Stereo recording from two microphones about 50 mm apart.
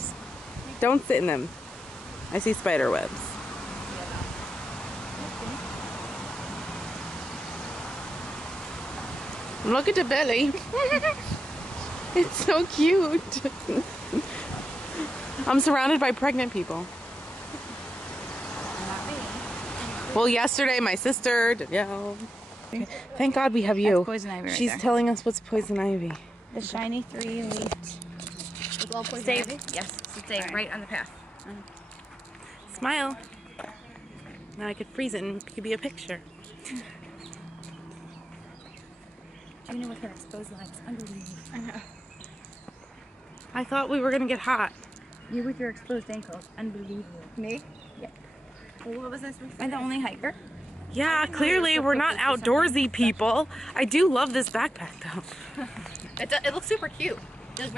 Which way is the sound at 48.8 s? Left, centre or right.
Centre.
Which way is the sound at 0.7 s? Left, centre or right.
Left.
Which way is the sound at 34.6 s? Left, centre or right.
Centre.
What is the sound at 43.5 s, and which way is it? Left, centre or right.
Speech, centre.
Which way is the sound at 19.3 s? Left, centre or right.
Centre.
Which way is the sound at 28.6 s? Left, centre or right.
Left.